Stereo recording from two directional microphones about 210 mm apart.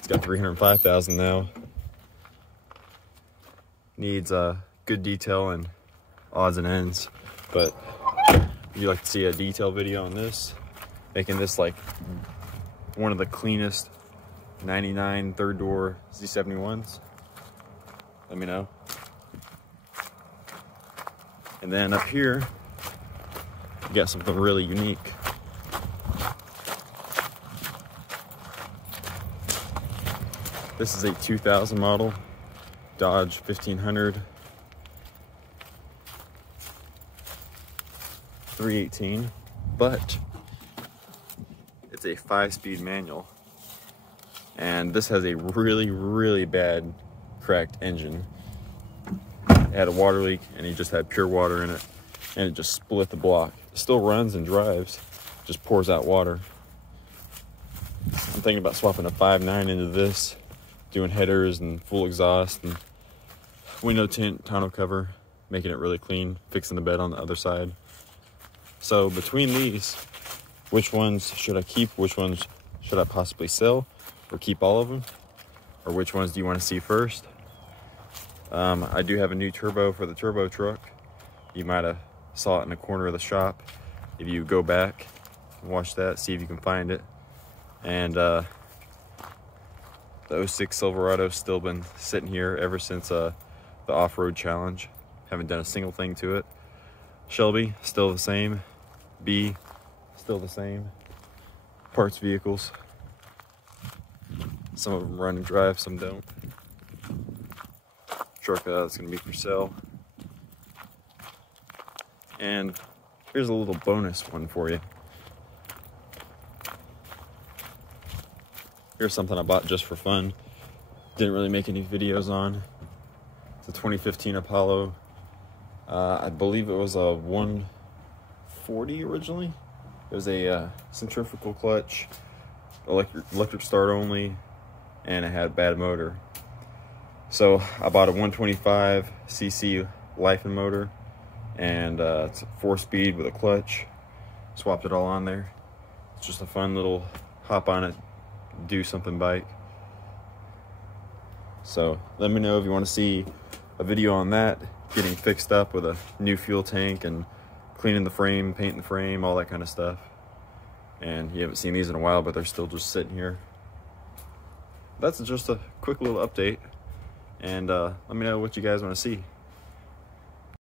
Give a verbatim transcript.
It's got three hundred five thousand now. Needs uh, good detail and odds and ends. But if you'd like to see a detail video on this, making this like one of the cleanest ninety-nine third door Z seventy-ones, let me know. And then up here, you got something really unique. This is a two thousand model Dodge fifteen hundred three eighteen, but it's a five-speed manual, and this has a really, really bad cracked engine. It had a water leak, and he just had pure water in it, and it just split the block. It still runs and drives, just pours out water. I'm thinking about swapping a five nine into this, doing headers and full exhaust and window tint, tonneau cover, making it really clean, fixing the bed on the other side. So between these, which ones should I keep? Which ones should I possibly sell, or keep all of them? Or which ones do you want to see first? Um, I do have a new turbo for the turbo truck. You might have saw it in the corner of the shop. If you go back and watch that, see if you can find it. And uh, the oh six Silverado's still been sitting here ever since uh, the off-road challenge. Haven't done a single thing to it. Shelby, still the same. B, still the same. Parts vehicles. Some of them run and drive, some don't. Truck uh, that's gonna be for sale. And here's a little bonus one for you. Here's something I bought just for fun. Didn't really make any videos on. It's a twenty fifteen Apollo. Uh, I believe it was a one forty originally. It was a uh, centrifugal clutch, electric, electric start only, and it had a bad motor. So I bought a one twenty-five C C Lyfen motor, and uh, it's a four speed with a clutch. Swapped it all on there. It's just a fun little hop on it, do something bike. So let me know if you want to see a video on that, getting fixed up with a new fuel tank and cleaning the frame, painting the frame, all that kind of stuff. And you haven't seen these in a while, but they're still just sitting here. That's just a quick little update. And uh, let me know what you guys want to see.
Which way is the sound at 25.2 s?
5° right (ahead or behind).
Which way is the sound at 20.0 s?
5° right (ahead or behind).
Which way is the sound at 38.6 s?
15° left (ahead or behind).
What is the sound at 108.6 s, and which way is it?
Speech, 15° left (ahead or behind).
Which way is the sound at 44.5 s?
10° left (ahead or behind).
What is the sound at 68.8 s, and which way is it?
Speech, 25° left (ahead or behind).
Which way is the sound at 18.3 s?
Centre (ahead or behind).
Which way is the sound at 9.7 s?
30° left (ahead or behind).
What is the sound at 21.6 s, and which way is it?
Speech, 15° left (ahead or behind).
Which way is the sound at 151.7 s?
20° left (ahead or behind).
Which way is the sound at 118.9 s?
20° left (ahead or behind).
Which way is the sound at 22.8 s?
Centre (ahead or behind).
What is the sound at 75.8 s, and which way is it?
Speech, 15° left (ahead or behind).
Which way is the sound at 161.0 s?
15° left (ahead or behind).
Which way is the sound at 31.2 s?
15° left (ahead or behind).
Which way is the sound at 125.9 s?
20° left (ahead or behind).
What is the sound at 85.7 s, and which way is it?
Speech, 5° left (ahead or behind).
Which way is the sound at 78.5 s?
10° left (ahead or behind).